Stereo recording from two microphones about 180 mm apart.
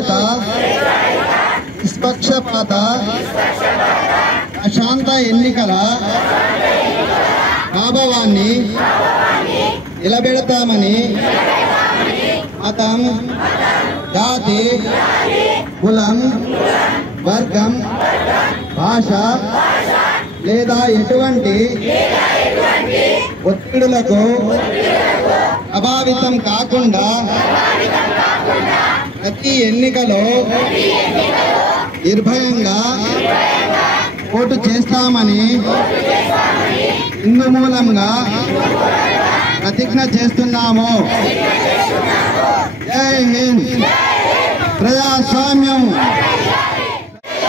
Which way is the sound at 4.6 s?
35° right (ahead or behind).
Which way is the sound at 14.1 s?
30° right (ahead or behind).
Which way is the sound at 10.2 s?
50° right (ahead or behind).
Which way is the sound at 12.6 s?
40° right (ahead or behind).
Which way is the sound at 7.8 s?
45° right (ahead or behind).